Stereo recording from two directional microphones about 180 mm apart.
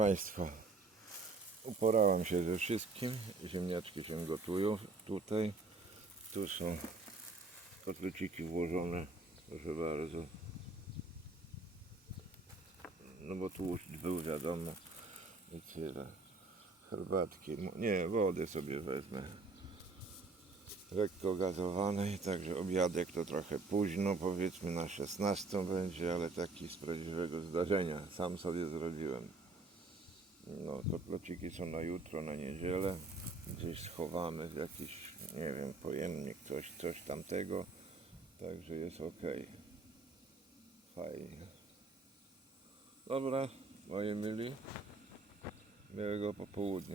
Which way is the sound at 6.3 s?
45° right (ahead or behind).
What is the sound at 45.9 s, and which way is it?
Speech, 35° right (ahead or behind).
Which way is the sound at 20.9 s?
35° right (ahead or behind).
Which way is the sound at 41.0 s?
35° right (ahead or behind).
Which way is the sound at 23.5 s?
45° right (ahead or behind).